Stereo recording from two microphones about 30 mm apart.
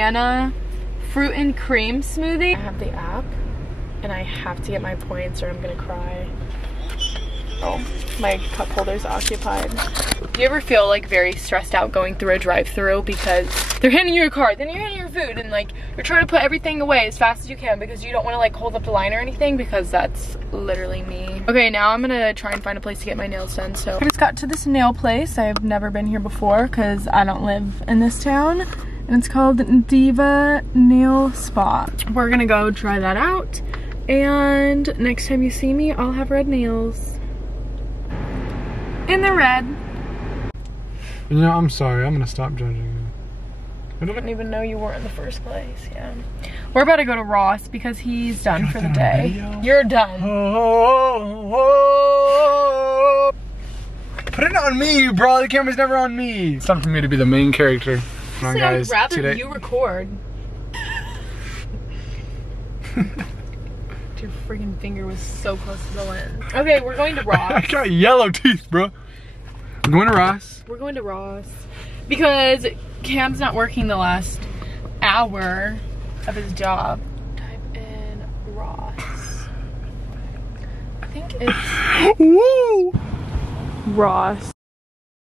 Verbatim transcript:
Banana fruit and cream smoothie. I have the app and I have to get my points or I'm gonna cry. Oh, my cup holder's occupied. Do you ever feel like very stressed out going through a drive-thru because they're handing you a card, then you're handing your food, and like you're trying to put everything away as fast as you can because you don't want to like hold up the line or anything, because that's literally me. Okay, now I'm gonna try and find a place to get my nails done. So I just got to this nail place. I've never been here before because I don't live in this town, and it's called Diva Nail Spa. We're gonna go try that out, and next time you see me, I'll have red nails. In the red. You know, I'm sorry. I'm gonna stop judging you. I didn't even know you were in the first place. Yeah. We're about to go to Ross because he's done for the day. You're done. Oh, oh, oh. Put it on me, bro. The camera's never on me. It's time for me to be the main character. Come on, guys. I'd rather today. you record. Your freaking finger was so close to the lens. Okay, we're going to Ross. I got yellow teeth, bro. We're going to Ross. We're going to Ross because Cam's not working the last hour of his job. Type in Ross. I think it's Woo! Ross.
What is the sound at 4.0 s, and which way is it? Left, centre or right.
Speech, centre.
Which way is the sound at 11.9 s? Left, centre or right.
Centre.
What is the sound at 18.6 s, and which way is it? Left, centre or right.
A woman's voice, right.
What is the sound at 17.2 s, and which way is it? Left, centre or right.
Speech, right.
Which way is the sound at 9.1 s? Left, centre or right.
Centre.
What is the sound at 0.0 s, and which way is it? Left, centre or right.
A woman's voice, centre.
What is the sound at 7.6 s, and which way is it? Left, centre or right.
A woman's voice, centre.